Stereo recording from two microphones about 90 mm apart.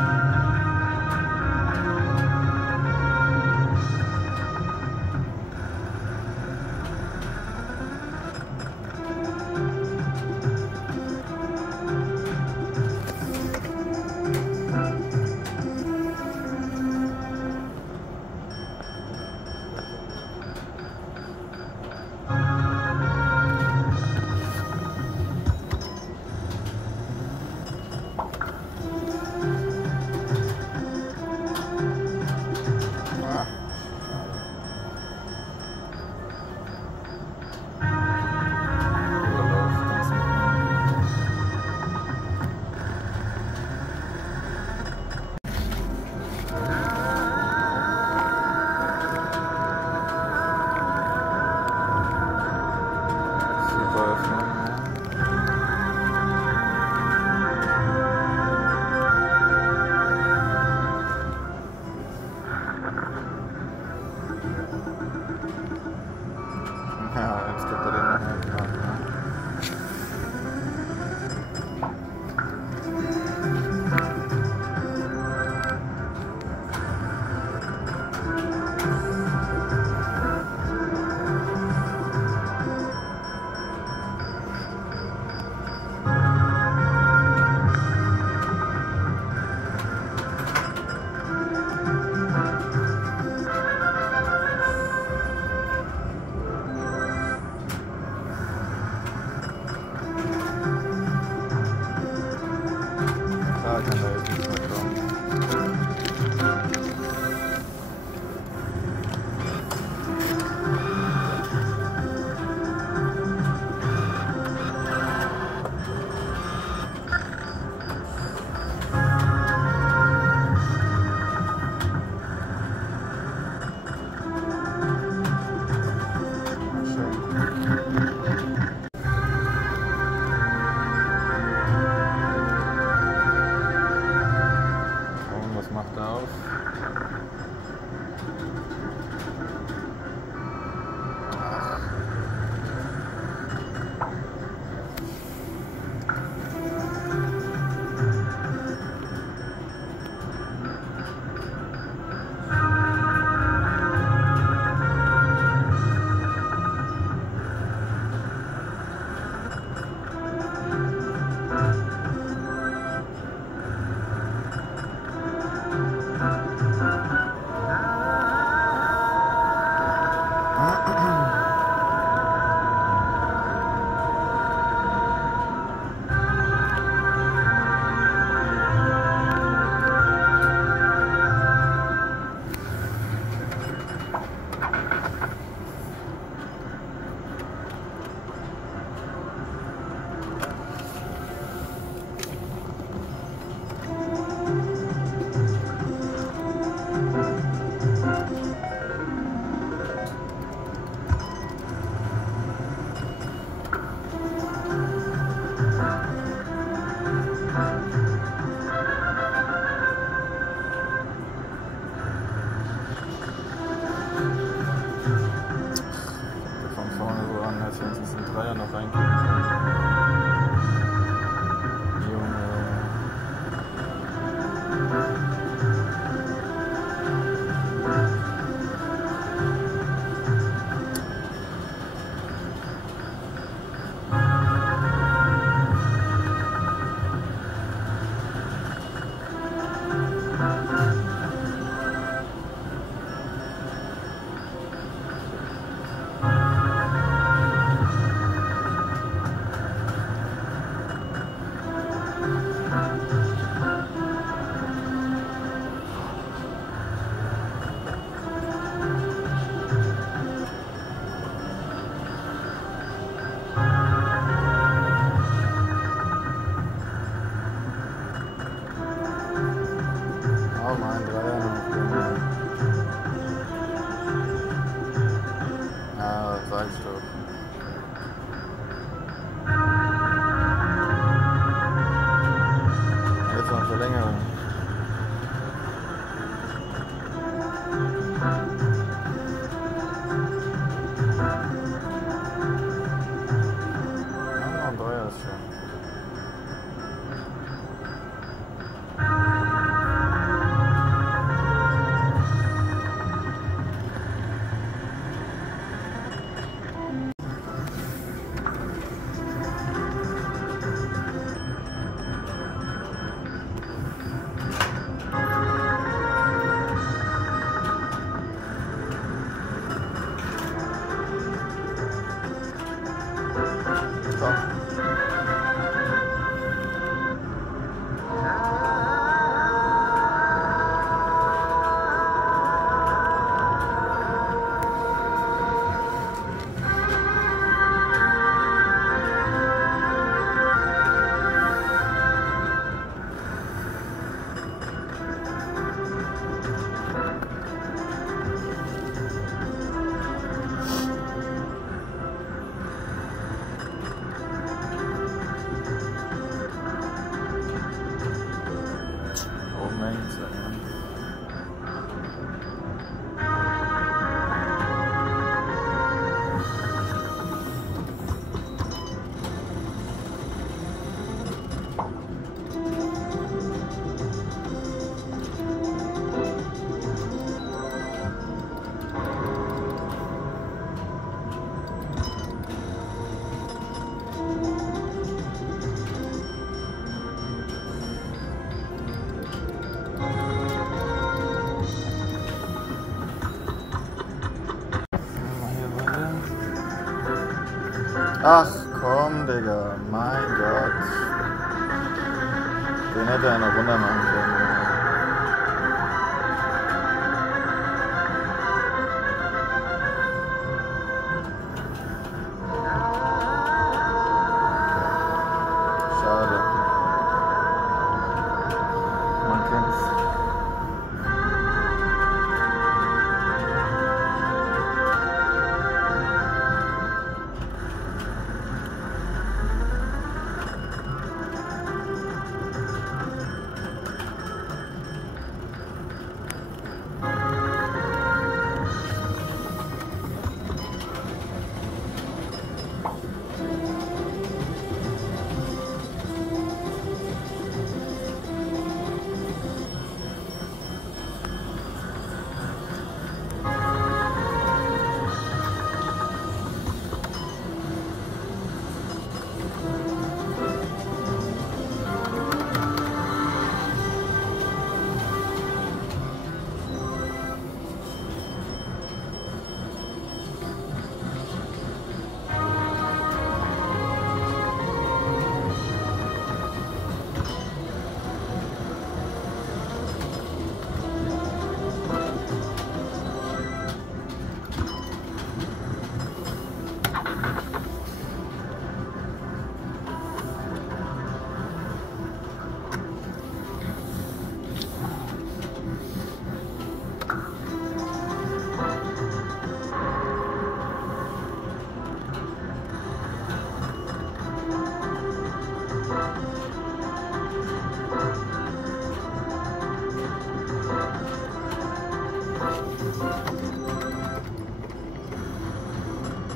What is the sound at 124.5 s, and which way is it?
Music, 20° left (ahead or behind).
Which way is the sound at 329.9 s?
15° left (ahead or behind).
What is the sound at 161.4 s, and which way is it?
Music, 20° left (ahead or behind).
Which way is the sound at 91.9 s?
25° left (ahead or behind).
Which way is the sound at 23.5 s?
15° left (ahead or behind).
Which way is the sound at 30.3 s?
20° left (ahead or behind).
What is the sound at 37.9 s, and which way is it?
Music, 15° left (ahead or behind).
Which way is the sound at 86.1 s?
30° left (ahead or behind).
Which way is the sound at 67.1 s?
10° left (ahead or behind).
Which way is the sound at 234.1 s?
10° left (ahead or behind).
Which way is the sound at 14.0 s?
35° left (ahead or behind).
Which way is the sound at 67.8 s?
20° left (ahead or behind).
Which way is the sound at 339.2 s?
35° left (ahead or behind).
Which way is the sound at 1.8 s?
15° left (ahead or behind).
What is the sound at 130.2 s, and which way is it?
Music, 20° left (ahead or behind).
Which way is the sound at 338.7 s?
15° left (ahead or behind).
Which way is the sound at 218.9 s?
5° left (ahead or behind).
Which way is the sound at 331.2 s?
15° left (ahead or behind).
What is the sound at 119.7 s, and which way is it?
Music, 20° left (ahead or behind).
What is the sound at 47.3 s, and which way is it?
Music, 20° left (ahead or behind).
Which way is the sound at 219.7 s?
15° left (ahead or behind).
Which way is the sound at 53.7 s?
15° left (ahead or behind).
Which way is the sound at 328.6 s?
25° left (ahead or behind).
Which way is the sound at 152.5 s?
10° left (ahead or behind).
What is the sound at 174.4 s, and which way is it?
Music, 10° left (ahead or behind).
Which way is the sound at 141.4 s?
10° left (ahead or behind).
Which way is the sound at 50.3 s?
15° left (ahead or behind).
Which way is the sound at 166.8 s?
15° left (ahead or behind).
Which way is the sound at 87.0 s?
20° left (ahead or behind).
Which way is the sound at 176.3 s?
10° left (ahead or behind).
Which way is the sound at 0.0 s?
15° left (ahead or behind).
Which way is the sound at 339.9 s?
20° left (ahead or behind).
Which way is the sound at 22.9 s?
15° left (ahead or behind).